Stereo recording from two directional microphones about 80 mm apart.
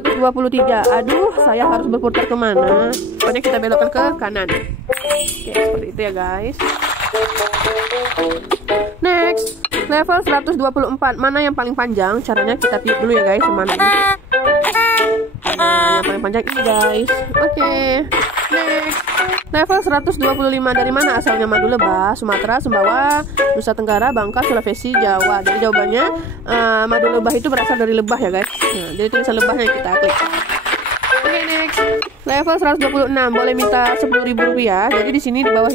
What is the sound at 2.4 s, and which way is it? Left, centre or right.
Speech, right.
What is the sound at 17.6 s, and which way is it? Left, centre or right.
A woman's voice, right.